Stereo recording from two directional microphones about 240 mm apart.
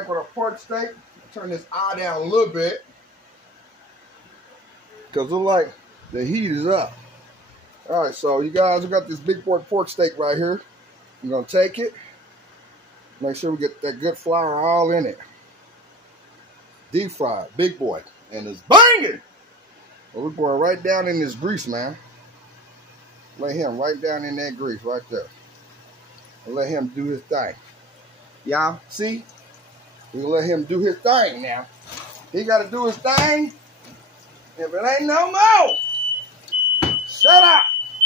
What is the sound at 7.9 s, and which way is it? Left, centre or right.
Speech, right.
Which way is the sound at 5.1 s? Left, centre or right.
Centre.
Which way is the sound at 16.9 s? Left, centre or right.
Right.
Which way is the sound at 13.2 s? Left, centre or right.
Right.